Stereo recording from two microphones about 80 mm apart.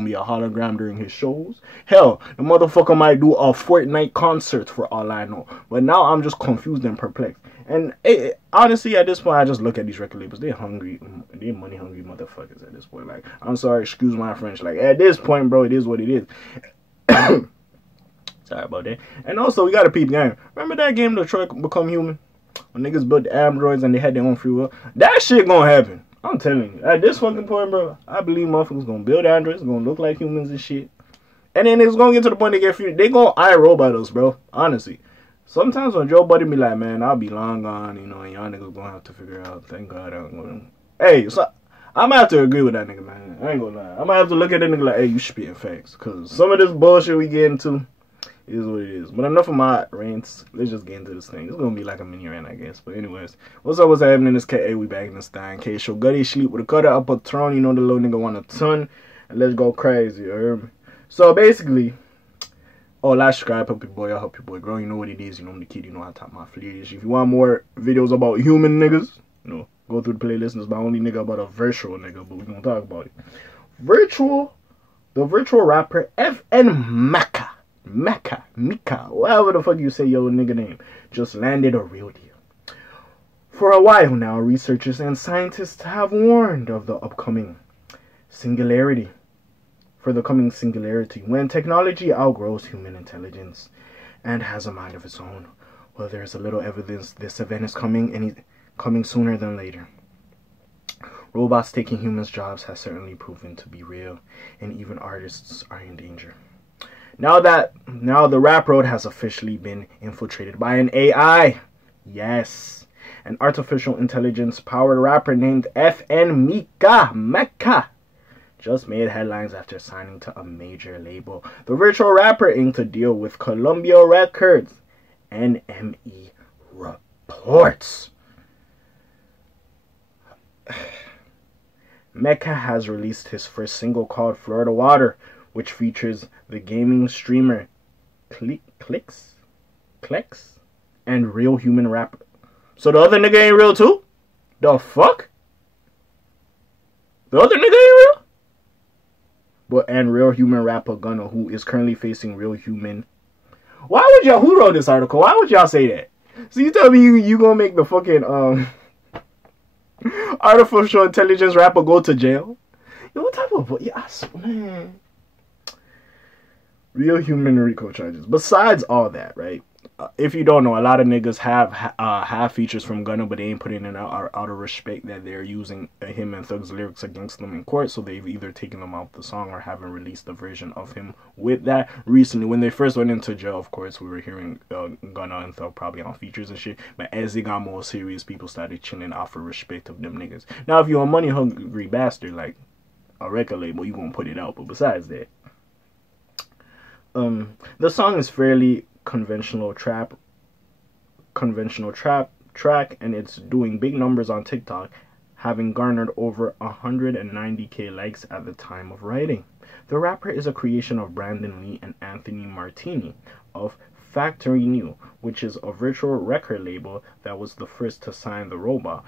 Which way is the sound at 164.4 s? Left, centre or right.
Left.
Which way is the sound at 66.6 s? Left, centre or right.
Centre.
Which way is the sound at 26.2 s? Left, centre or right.
Left.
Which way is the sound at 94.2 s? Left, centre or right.
Centre.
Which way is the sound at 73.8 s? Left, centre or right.
Left.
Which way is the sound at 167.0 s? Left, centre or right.
Left.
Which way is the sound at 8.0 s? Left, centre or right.
Centre.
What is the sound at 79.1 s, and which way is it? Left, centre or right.
Speech, left.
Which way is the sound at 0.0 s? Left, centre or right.
Centre.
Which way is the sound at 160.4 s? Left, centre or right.
Centre.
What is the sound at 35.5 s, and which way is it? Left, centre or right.
Speech, left.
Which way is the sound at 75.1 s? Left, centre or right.
Left.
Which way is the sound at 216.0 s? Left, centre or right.
Centre.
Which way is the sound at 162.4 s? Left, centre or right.
Centre.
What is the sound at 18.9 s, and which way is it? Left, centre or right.
Speech, left.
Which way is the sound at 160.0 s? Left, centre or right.
Centre.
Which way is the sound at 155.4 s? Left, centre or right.
Centre.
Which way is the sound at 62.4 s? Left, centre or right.
Left.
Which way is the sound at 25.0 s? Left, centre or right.
Centre.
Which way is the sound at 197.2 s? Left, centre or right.
Left.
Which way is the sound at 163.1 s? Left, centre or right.
Left.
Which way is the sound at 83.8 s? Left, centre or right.
Left.